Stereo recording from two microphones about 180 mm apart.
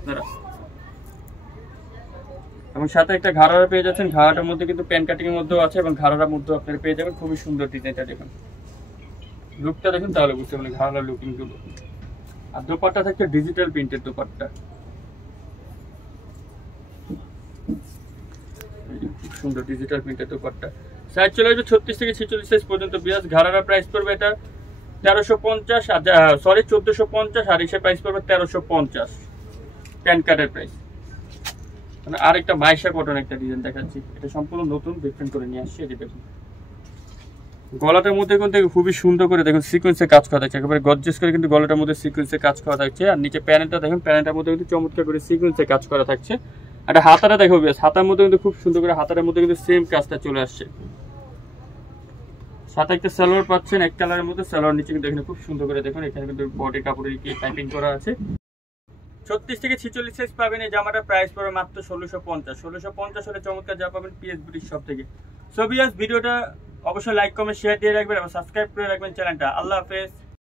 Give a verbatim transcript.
এবং সাথে একটা ঘাড়ারা পেয়ে যাচ্ছেন। ঘাড়াটার মধ্যে কিন্তু প্যান কাটিং এর মধ্যেও আছে এবং ঘাড়ার মধ্যেও আপনারা পেয়ে যাবেন। খুবই সুন্দর ডিজাইনটা, দেখুন লুকটা দেখুন তাহলে বুঝতে পারবেন ঘাড়ার লুকিং গুলো। আর দোপাট্টা থাকছে ডিজিটাল প্রিন্টের দোপাট্টা, খুব সুন্দর ডিজিটাল প্রিন্টের দোপাট্টা। সাইজ চলে আসবে ছত্রিশ থেকে ছেচল্লিশ সাইজ পর্যন্ত। বিয়াস ঘাড়ারা প্রাইস পড়বে এটা তেরোশো পঞ্চাশ, সরি চোদ্দশো পঞ্চাশ, আর এসে প্রাইস পড়বে তেরোশো পঞ্চাশ প্যান কার্ডের প্রাইস। মানে আরেকটা মাইশা কটন একটা ডিজাইন দেখাচ্ছি, এটা সম্পূর্ণ নতুন ডিফারেন্ট করে নিয়ে আসছি। এই যে দেখুন গলাটার মধ্যে কিন্তু খুবই সুন্দর করে দেখুন সিকোয়েন্সে কাজ করা থাকছে, একেবারে গর্জিয়াস করে কিন্তু গলাটার মধ্যে সিকোয়েন্সে কাজ করা থাকছে। আর নিচে প্যানেলটা দেখুন, প্যানেলটার মধ্যে কিন্তু চমৎকার করে সিকোয়েন্সে কাজ করা থাকছে। আর হাতাটা দেখো বেশ, হাতার মধ্যে কিন্তু খুব সুন্দর করে হাতার মধ্যে কিন্তু সেম কাজটা চলে আসছে। সাথে একটা সালোয়ার পাচ্ছেন এক কালারের মধ্যে, সালোয়ার নিচে কিন্তু এখানে খুব সুন্দর করে দেখুন এখানে কিন্তু বডির কাপড়ের কি পাইপিং করা আছে। ছত্রিশ থেকে ছেচল্লিশ সাইজ পাবেন। এই জামাটা প্রাইস পড়বে মাত্র ষোলোশো পঞ্চাশ। ষোলোশো পঞ্চাশ হলে চমৎকার যা পাবেন পিএস বিউটি শপ থেকে। সো ভিউয়ার্স ভিডিওটা অবশ্যই লাইক কমেন্ট শেয়ার দিয়ে রাখবেন এবং সাবস্ক্রাইব করে রাখবেন চ্যানেলটা। আল্লাহ হাফেজ।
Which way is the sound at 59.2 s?
Centre (ahead or behind).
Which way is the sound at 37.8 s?
5° left (ahead or behind).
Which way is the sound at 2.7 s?
15° left (ahead or behind).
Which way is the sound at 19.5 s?
Centre (ahead or behind).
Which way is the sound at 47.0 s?
Centre (ahead or behind).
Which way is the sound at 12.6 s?
20° left (ahead or behind).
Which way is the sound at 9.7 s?
Centre (ahead or behind).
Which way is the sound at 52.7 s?
15° left (ahead or behind).